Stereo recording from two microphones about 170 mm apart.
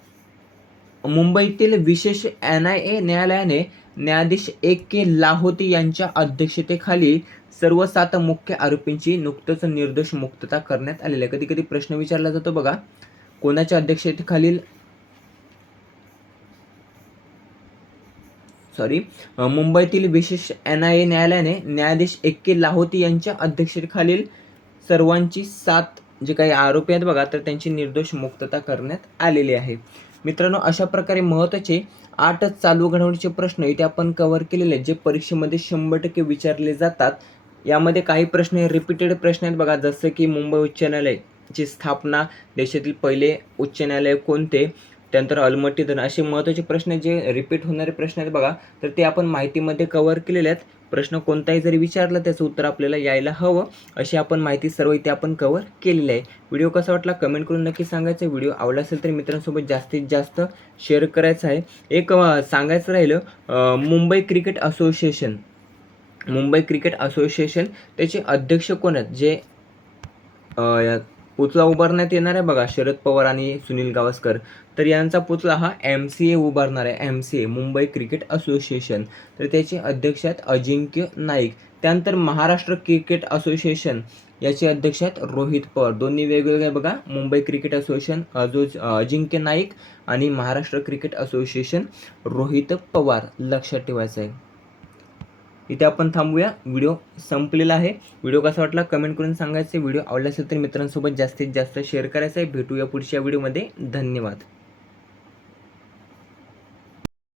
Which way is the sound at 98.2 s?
10° left (ahead or behind).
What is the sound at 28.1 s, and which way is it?
Speech, 20° left (ahead or behind).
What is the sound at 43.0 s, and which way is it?
Speech, centre (ahead or behind).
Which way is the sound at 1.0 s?
25° left (ahead or behind).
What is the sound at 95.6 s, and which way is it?
Speech, 15° left (ahead or behind).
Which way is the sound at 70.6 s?
10° left (ahead or behind).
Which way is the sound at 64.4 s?
10° left (ahead or behind).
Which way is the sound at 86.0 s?
20° left (ahead or behind).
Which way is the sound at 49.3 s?
10° left (ahead or behind).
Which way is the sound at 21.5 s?
20° left (ahead or behind).